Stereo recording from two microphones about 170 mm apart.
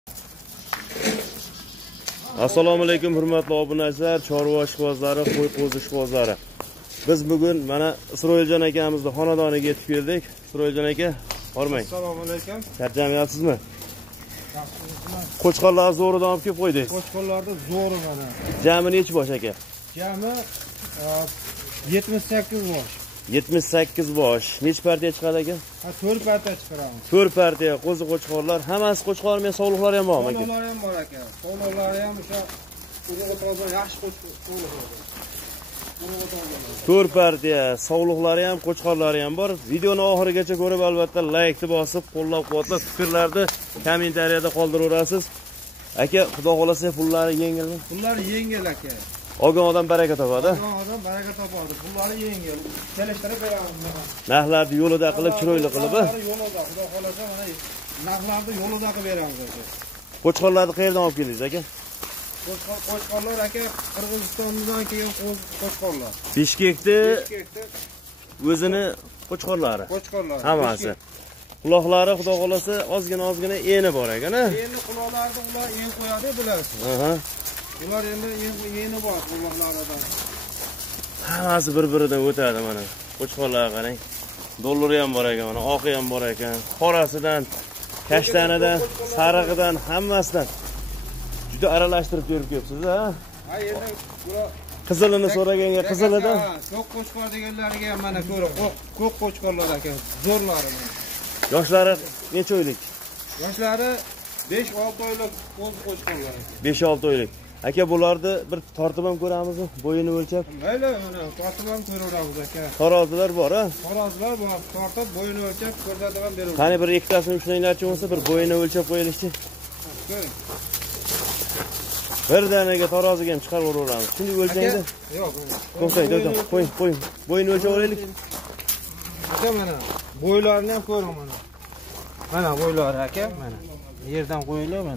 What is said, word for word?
Assalomu alaykum hurmatli obunachilar, chorva ishqibozlari, qo'y qo'zi ishqibozlari. Biz bugun mana Isroiljon akamizning xonadoniga yetib keldik. Isroiljon aka, hormang. Assalomu alaykum. Charchamayapsizmi? Qo'chqorlar zo'ridan olib kelib qo'ydik. Qo'chqorlarda zo'ri mana. Jami nechi bosh aka? Jami yetmish sakkiz bosh. yetmish sakkiz bosh. Necha partiya chiqadi aka? Ha, to'rt partiya chiqaramiz. to'rt partiya qo'zi qo'chqorlar, hammasi qo'chqor, men sog'liqlari ham bormi aka? Sog'liqlari ham bor aka. Sog'liqlari ham o'sha urug'i yaxshi qo'chqor. to'rt partiya sog'liqlari ham, qo'chqorlari ham bor. Videoni oxirigacha ko'rib, albatta like-ni bosib, qo'llab-quvvatlab, fikrlarni kommentariyada qoldiraverasiz. Aka, xudo xolasa pullari yengilmi? Pullari yengil aka. Olgan odam baraka topadi. Olgan odam baraka topadi. Pullari yengil. Kelishtirib beramiz. Narxlarni yo'lida qilib, chiroyli qilib. Yo'lida, xudo xolasa mana narxlarni yo'lida qilib beramiz aka. Qo'chqorlarni qayerdan olib keldingiz aka? Qo'chqor qo'chqorlar aka Qirg'izistondan kelgan qo'chqorlar. Bishkekda o'zini qo'chqorlari. Qo'chqorlar. Hammasi. Quloqlari xudo xolasa ozgina-ozgina eni bor ekan-a? Endi quloqlarni ular en qo'yadi, bilasiz. Aha. Ular endi yeni bor quloqlardan. Hammasi bir-biridan o'tadi mana. Qo'chqorlar qarang. Dollari ham bor ekan, mana oqi ham bor ekan. Qorasidan, kashtanidan, sarig'idan, hammasidan. Juda aralashtirib berib kelibsiz, ha? Ha, endi bular qizilini so'raganga qizilidan. Ko'k qo'chqor deganlariga ham mana ko'ra, ko'k qo'chqorlar ekan, zo'rlari. Yoshlari necha oylik? Yoshlari besh olti oylik qo'z qo'chqorlar. besh olti oylik. Aka, bularni bir tortib ham ko'ramizmi? Bo'yini o'lchab? Mayli, mana tortib ham ko'raveramiz aka. Tarozilar bor, ha? Tarozilar bor, tortib bo'yini o'lchab ko'rsatib ham beramiz. Qani bir ikkitasini ushlanglarchi bo'lsa, bir bo'yini o'lchab qo'yilishchi. Ko'ring. Birdaniga taroziga ham chiqarib o'raveramiz. Shunday o'lchangda? Yo'q. To'xtang, to'xtang. Qo'ying, qo'ying. Bo'yini o'lchab olaylik. Aka, mana bo'ylarini ham ko'ring mana. Mana bo'ylari aka, mana. Yerdan qo'yilib mana.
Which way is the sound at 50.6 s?
60° right (ahead or behind).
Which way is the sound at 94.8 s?
15° left (ahead or behind).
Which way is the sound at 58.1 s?
60° right (ahead or behind).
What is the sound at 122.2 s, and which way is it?
Speech, 15° left (ahead or behind).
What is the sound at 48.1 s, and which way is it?
Speech, 60° right (ahead or behind).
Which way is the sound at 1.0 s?
80° left.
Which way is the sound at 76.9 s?
20° left (ahead or behind).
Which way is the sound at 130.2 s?
70° left (ahead or behind).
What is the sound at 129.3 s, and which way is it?
Speech, 30° right (ahead or behind).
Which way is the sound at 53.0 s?
70° right (ahead or behind).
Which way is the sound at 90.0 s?
20° left (ahead or behind).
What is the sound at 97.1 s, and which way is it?
Speech, 75° left (ahead or behind).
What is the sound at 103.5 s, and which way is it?
Speech, 85° left.